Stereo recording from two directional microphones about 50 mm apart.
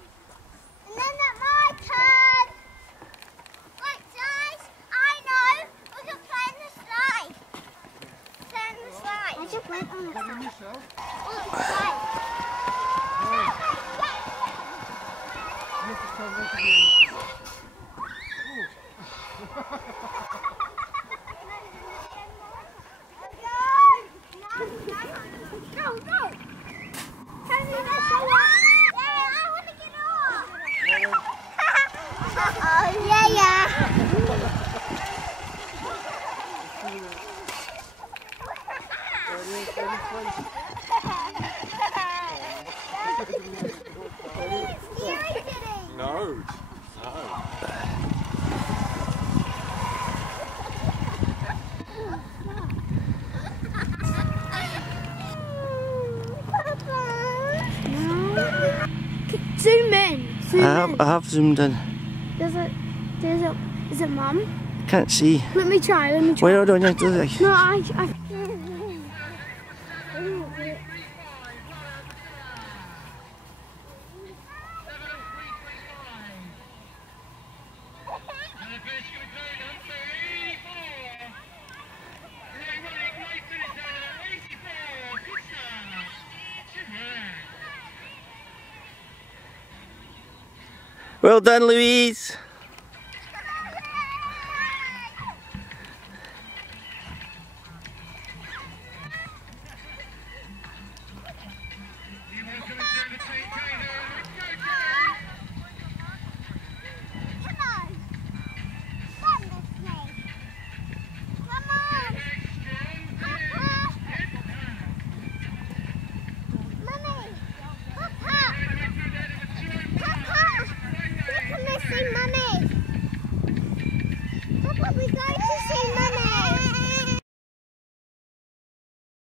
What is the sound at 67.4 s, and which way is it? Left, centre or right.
Speech, right.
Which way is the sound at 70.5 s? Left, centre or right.
Left.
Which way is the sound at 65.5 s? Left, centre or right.
Right.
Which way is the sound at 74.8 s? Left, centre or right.
Left.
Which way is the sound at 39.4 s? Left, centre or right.
Centre.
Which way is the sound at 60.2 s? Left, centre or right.
Right.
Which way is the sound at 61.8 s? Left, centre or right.
Right.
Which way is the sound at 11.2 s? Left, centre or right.
Centre.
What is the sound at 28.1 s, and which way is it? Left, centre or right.
Children playing, right.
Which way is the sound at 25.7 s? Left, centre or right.
Right.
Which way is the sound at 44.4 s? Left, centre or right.
Right.